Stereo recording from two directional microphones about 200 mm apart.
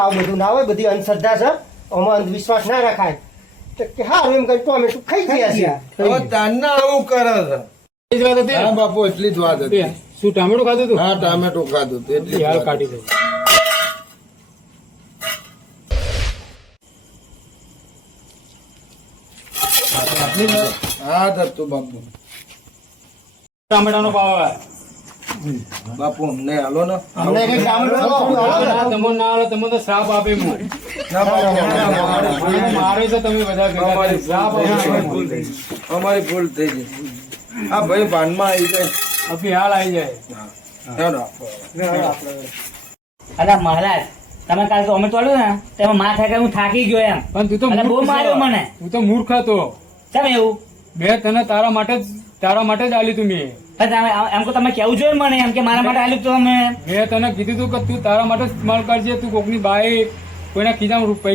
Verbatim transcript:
આ બધું ના હોય, બધી અંધશ્રદ્ધા છે, આમાં અંધવિશ્વાસ ના રાખાય. કે હા એમ કઈ ટોમેટો ખાઈ ગયા છે. હવે તારના આવું કરે છે. હા બાપુ એટલી જ વાત હતી. શું ટામેટો ખાધું હતું? હા ટામેટો ખાધું હતું. એટલી હાલ કાઢી દઉં. હા દત્તુ બાપુ ટામેટાનો ભાવ બાપુ અમને હાલો ને. અમને કઈ તમને ના હાલો, તમે તો શ્રાપ આપે. મારે તો તમે બધા શ્રાપ અમારી ભૂલ થઈ ગઈ. હા ભાઈ ભાનમાં આવી જાય, અભી હાલ આવી જાય. અરે મહારાજ તમે કાલે તો અમે તોડ્યું ને તેમાં માં થાય હું થાકી ગયો એમ. પણ તું તો બહુ માર્યો મને. તું તો મૂર્ખ હતો. કેમ એવું? મેં તને તારા માટે જ તારા માટે જ આલ્યું તું. મેં એમ કે તમે કેવું જોઈએ મને એમ કે મારા માટે આલ્યું તું. મેં તને કીધું તું કે તું તારા માટે જ ઇસ્તેમાલ કરજે. તું કોકની બાઈક કોઈના ખીચામાં રૂપિયા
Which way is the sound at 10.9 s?
25° left (ahead or behind).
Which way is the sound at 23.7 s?
15° right (ahead or behind).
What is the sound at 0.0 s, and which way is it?
Speech, 15° left (ahead or behind).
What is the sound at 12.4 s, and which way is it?
Speech, 10° left (ahead or behind).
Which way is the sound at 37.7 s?
Centre (ahead or behind).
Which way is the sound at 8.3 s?
10° left (ahead or behind).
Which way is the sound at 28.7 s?
10° right (ahead or behind).